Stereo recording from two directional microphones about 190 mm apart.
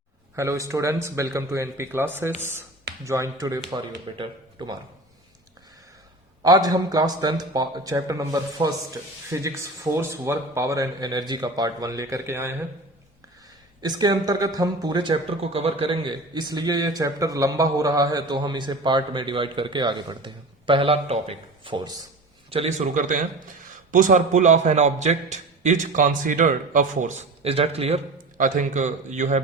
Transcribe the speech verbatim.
Hello students, welcome to N P classes. Join today for your better tomorrow. आज हम class tenth chapter number first physics force work power and energy का part one लेकर के आए हैं। इसके अंतर्गत हम पूरे चैप्टर को कवर करेंगे, इसलिए ये चैप्टर लंबा हो रहा है तो हम इसे पार्ट में डिवाइड करके आगे बढ़ते हैं। पहला टॉपिक फोर्स। चलिए शुरू करते हैं। पुश और पुल of an object is considered a force. Is that clear? I think you have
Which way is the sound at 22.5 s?
35° right (ahead or behind).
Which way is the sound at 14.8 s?
25° right (ahead or behind).